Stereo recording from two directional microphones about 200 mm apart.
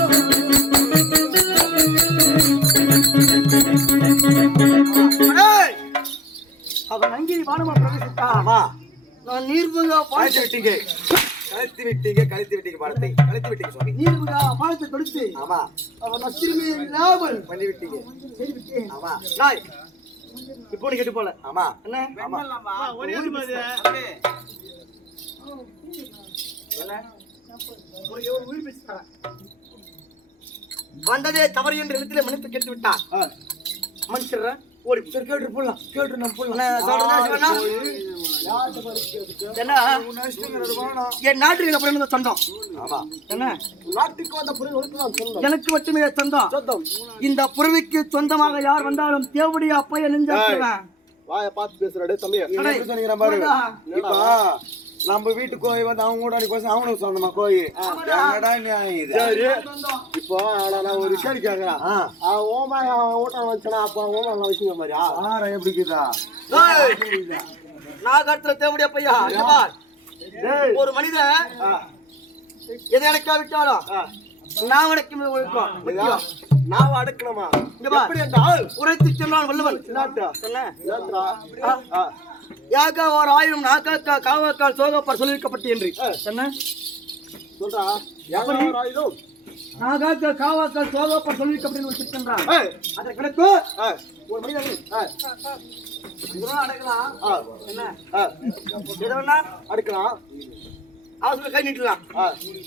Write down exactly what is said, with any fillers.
அவன் அங்கிரி வானமா பிரவேசித்தா நான் நீர்புகா பாய்ச்சி விட்டீங்க கலைத்து விட்டீங்க கலைத்து விட்டீங்க பாடத்தை கலைத்து விட்டீங்க சுவாமி நீர்புகா பாடத்தை கொடுத்து ஆமா அவன் நச்சிருமே இல்லாமல் பண்ணி விட்டீங்க சரி விட்டேன் ஆமா நாய் இப்போ நீ கேட்டு போல ஆமா என்ன ஆமா ஒரே நிமிஷம் என்ன ஒரு ஒரு உயிர் பேசிட்டா வந்ததே தவறு என்று இடத்திலே மன்னிப்பு கேட்டு விட்டான் மன்னிச்சிடுறேன் ஓடி சரி கேட்டு போடலாம் கேட்டு நம்ம போடலாம் என்ன என் நாட்டுக்கு அப்புறம் என்ன சொந்தம் என்ன நாட்டுக்கு வந்த புரிவு எனக்கு மட்டுமே சொந்தம் சொந்தம் இந்த புறவிக்கு சொந்தமாக யார் வந்தாலும் தேவடியா அப்பைய நெஞ்சாக்குவேன் வாயை பார்த்து பேசுறாடே தம்பி இப்ப நம்ம வீட்டு கோயில் வந்து அவங்க கூட அன்னைக்கு அவனுக்கு சொந்தமா கோயில் இப்போ நான் ஒரு கேள்வி கேட்கறான் ஓமா ஓட்டம் வச்சனா அப்ப ஓமா வச்சுக்க மாதிரி ஆற எப்படிக்குதா நான் கட்டுற தேவடியா பையா ஒரு மனிதன் எதை அடைக்கா விட்டாலும் நான் அடைக்கும் ஒழுக்கம் நான் அடக்கணுமா எப்படி என்றால் உரைத்து சொன்னான் வல்லவன் யாக்கா ஒரு ஆயிரம் நாக்காக்கா காவாக்கால் சோகப்பார் சொல்லியிருக்கப்பட்டு என்று என்ன சொல்றா ஆயிரம் நாகாக்கா காவாக்கால் சோகப்பார் சொல்லியிருக்கப்பட்டு சொல்லியிருக்கின்றான் அதை கிடக்கு ஒரு மனிதன் அடக்கலாம் என்ன எதை வேணா அடக்கலாம் அவசர கை நீட்டலாம்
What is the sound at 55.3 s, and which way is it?
A man's voice, 25° right (ahead or behind).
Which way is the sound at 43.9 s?
15° right (ahead or behind).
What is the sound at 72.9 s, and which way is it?
Speech, 15° left (ahead or behind).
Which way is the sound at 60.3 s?
15° right (ahead or behind).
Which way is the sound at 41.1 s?
10° left (ahead or behind).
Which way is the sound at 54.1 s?
20° right (ahead or behind).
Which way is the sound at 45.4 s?
5° left (ahead or behind).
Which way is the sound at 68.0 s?
15° left (ahead or behind).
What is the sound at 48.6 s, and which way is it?
Speech, centre (ahead or behind).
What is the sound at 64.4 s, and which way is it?
Speech, 20° right (ahead or behind).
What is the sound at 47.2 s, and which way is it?
Speech, 15° left (ahead or behind).